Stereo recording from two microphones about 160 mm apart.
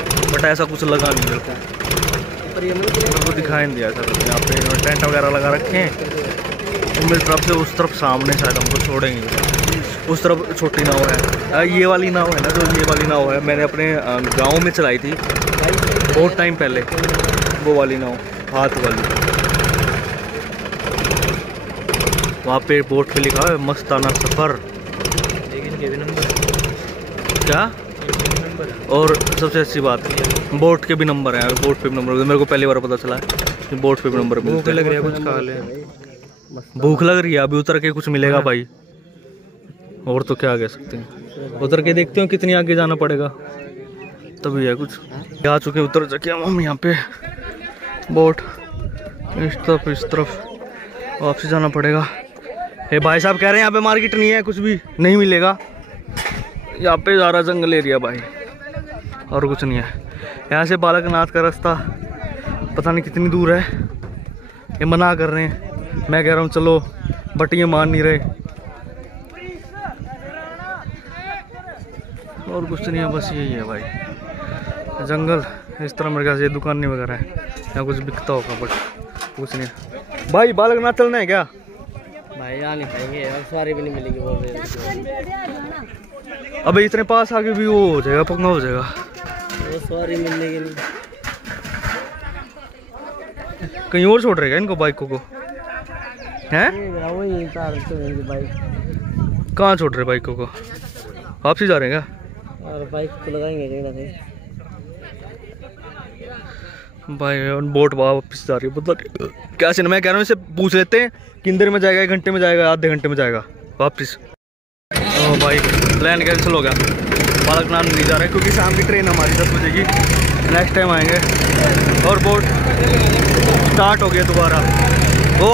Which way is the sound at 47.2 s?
75° left (ahead or behind).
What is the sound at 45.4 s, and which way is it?
Speech, 5° left (ahead or behind).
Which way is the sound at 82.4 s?
90° left.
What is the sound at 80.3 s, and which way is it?
Speech, 20° left (ahead or behind).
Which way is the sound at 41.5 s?
40° left (ahead or behind).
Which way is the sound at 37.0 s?
5° right (ahead or behind).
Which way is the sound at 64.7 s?
15° left (ahead or behind).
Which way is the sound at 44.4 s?
15° left (ahead or behind).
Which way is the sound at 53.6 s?
5° right (ahead or behind).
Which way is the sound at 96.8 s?
50° left (ahead or behind).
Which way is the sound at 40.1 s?
25° left (ahead or behind).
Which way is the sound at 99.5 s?
15° left (ahead or behind).